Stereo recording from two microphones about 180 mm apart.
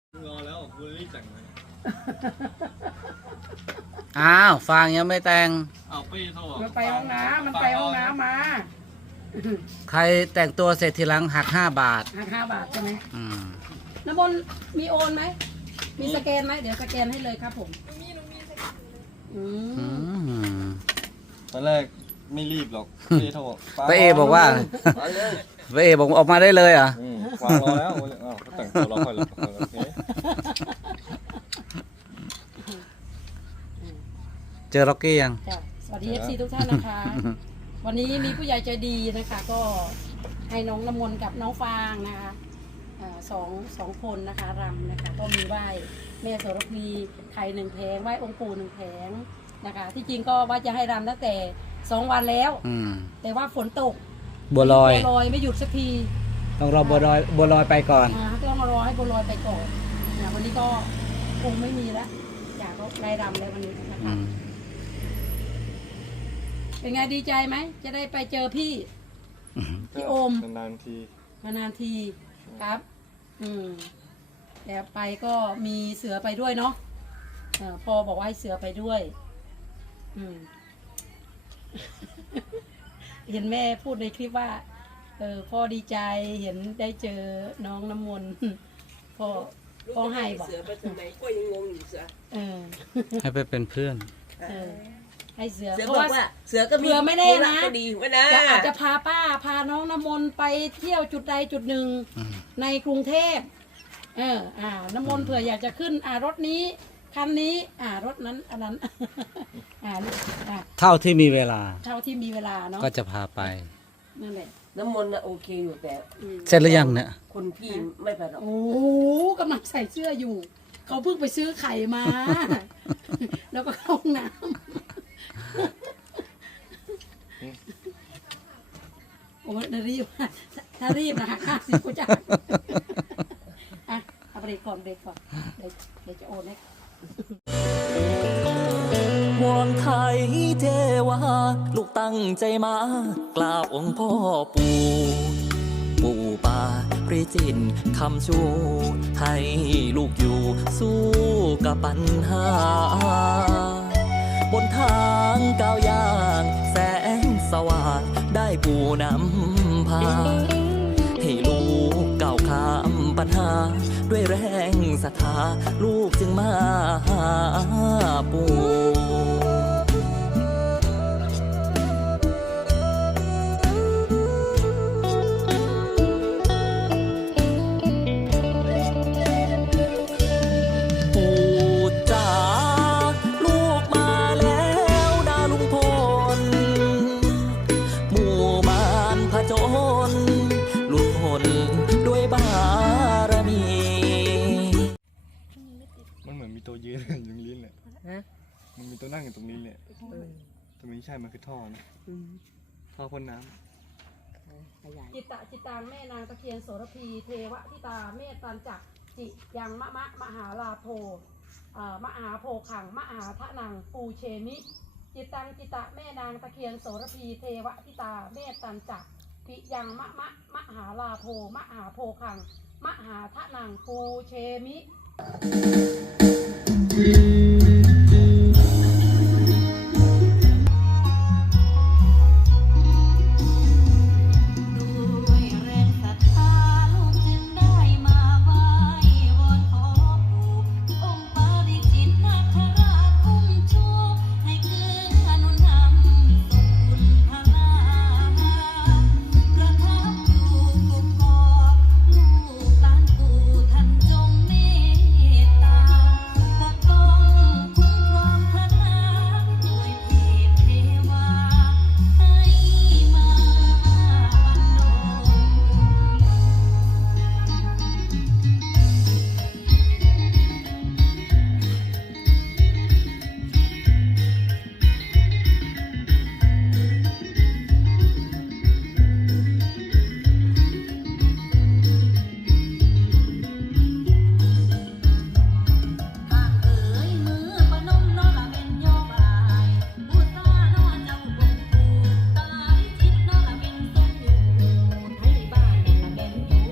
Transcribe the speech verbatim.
รอแล้วกูรีบแต่งเลยอ้าวฟางยังไม่แต่งอ้าวพี่เขาบอกมันไปห้องน้ำมันไปห้องน้ำมาใครแต่งตัวเสร็จทีหลังหักห้าบาทหักห้าบาทใช่ไหมอืมน้ำมนต์มีโอนไหมมีสแกนไหมเดี๋ยวสแกนให้เลยครับผมมีหนูมีสแกนเลยอืมตอนแรกไม่รีบหรอกพี่เขาบอกป้าเอบอกว่าป้าเอบอกออกมาได้เลยอ่ะวางรอแล้วอ้าวแต่งตัวรอค่อยโอเคเจอล็อกกี้ยังสวัสดี เอฟ ซี ทุกท่านนะคะวันนี้มีผู้ใหญ่ใจดีนะคะก็ให้น้องน้ำมนต์กับน้องฟางนะคะสองสองคนนะคะรำนะคะก็มีไหว้แม่โสระพีไข่หนึ่งแผงไหว้องค์ปู่หนึ่งแผงนะคะที่จริงก็ว่าจะให้รำตั้งแต่สองวันแล้วแต่ว่าฝนตกบัวลอยบัวลอยไม่หยุดสักทีต้องรอบัวลอยบัวลอยไปก่อนต้องรอให้บัวลอยไปก่อนวันนี้ก็คงไม่มีแล้วอยากก็ได้รำแล้ววันนี้นะคะเป็นไงดีใจไหมจะได้ไปเจอพี่พี่โอมนานทีนานทีครับอืมแต่ไปก็มีเสือไปด้วยเนาะพอบอกว่าให้เสือไปด้วยอืมเห็นแม่พูดในคลิปว่าเออพ่อดีใจเห็นได้เจอน้องน้ำมนต์พ่อพ่อให้บอกเสือไปทำไมก็ยังงงอยู่เสือเออให้ไปเป็นเพื่อนเออให้เสือเพราะว่าเสือก็เผื่อไม่แน่นะอาจจะพาป้าพาน้องน้ำมนต์ไปเที่ยวจุดใดจุดหนึ่งในกรุงเทพเอออ่าน้ำมนต์เผื่ออยากจะขึ้นอ่ารถนี้คันนี้อ่ารถนั้นอันนั้นอ่าเท่าที่มีเวลาเท่าที่มีเวลาเนาะก็จะพาไปนั่นแหละน้ำมนต์นะโอเคอยู่แต่เสร็จหรือยังเนี่ยคนพี่ไม่ไปหรอกโอ้กำลังใส่เสื้ออยู่เขาเพิ่งไปซื้อไข่มาแล้วก็เข้าห้องน้ำโอ้ยรีบถ้ารีบนะคะห้าสิบก็จะอ่ะเอาเบรกก่อนเบรกก่อนเดี๋ยวเดี๋ยวจะโอนให้วอนไทยเทวาลูกตั้งใจมากราบองค์พ่อปู่ปู่ป่าปริจิตคำชูให้ลูกอยู่สู้กับปัญหาบนทางก้าวย่างแสงสว่างได้ปู่นำพาให้ลูกก้าวข้ามปัญหาด้วยแรงศรัทธาลูกจึงมาหาปู่ตัวยืนอยู่ตรงลิ้นแหละมันมีตัวนั่งอยู่ตรงนี้แหละตรงนี้ใช่มันคือท่อนะท่อพ่นน้ำจิตตะจิตตังแม่นางตะเคียนโสระพีเทวทิตาเมตตันจักจิยังมะมะมหาลาโภมหาโภขังมหาทะนังปูเชมิจิตตังจิตตะแม่นางตะเคียนโสระพีเทวทิตาเมตตันจักจิยังมะมะมหาลาโภมหาโภขังมหาทะนังปูเชมิ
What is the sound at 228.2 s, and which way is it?
Music, 35° right (ahead or behind).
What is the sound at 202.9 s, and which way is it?
Speech, 70° left (ahead or behind).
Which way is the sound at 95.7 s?
75° left (ahead or behind).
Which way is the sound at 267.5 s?
45° left (ahead or behind).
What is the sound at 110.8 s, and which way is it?
Speech, 35° left (ahead or behind).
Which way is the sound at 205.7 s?
10° left (ahead or behind).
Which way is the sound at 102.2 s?
30° left (ahead or behind).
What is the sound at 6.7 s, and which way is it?
A woman's voice, 70° right (ahead or behind).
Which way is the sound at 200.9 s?
75° left (ahead or behind).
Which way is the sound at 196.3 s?
70° left (ahead or behind).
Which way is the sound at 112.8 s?
30° left (ahead or behind).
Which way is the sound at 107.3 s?
45° right (ahead or behind).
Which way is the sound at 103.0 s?
45° right (ahead or behind).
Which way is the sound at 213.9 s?
5° left (ahead or behind).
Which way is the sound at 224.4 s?
10° left (ahead or behind).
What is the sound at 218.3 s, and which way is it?
A woman's voice, 30° left (ahead or behind).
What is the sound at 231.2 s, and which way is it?
Music, 40° left (ahead or behind).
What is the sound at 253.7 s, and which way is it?
Music, 50° left (ahead or behind).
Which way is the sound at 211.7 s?
25° left (ahead or behind).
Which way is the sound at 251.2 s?
45° left (ahead or behind).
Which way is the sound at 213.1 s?
15° left (ahead or behind).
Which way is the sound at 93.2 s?
35° left (ahead or behind).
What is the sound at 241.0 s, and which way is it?
Music, 45° left (ahead or behind).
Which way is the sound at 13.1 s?
10° left (ahead or behind).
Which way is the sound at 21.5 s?
Centre (ahead or behind).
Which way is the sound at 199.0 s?
75° left (ahead or behind).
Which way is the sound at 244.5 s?
45° left (ahead or behind).